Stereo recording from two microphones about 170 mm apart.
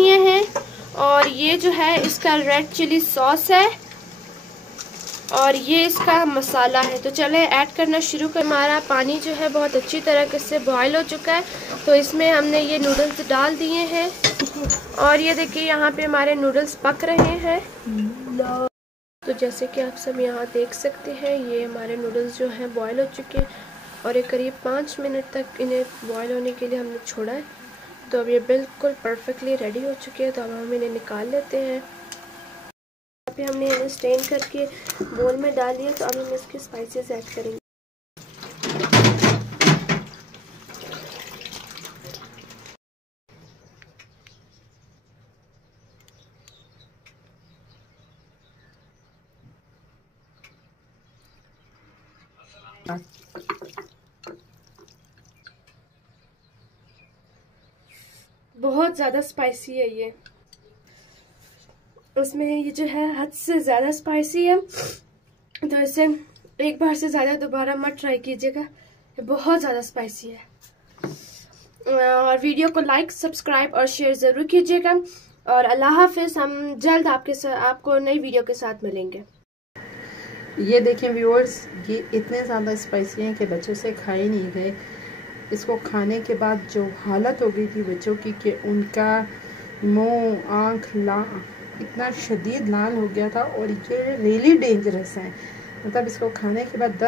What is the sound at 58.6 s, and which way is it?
Speech, 45° right (ahead or behind).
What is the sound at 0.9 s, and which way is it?
A woman's voice, 5° right (ahead or behind).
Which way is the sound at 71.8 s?
50° right (ahead or behind).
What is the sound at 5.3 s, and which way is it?
A woman's voice, 5° right (ahead or behind).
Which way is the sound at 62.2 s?
40° right (ahead or behind).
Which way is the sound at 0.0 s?
10° right (ahead or behind).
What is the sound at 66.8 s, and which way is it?
Speech, 45° right (ahead or behind).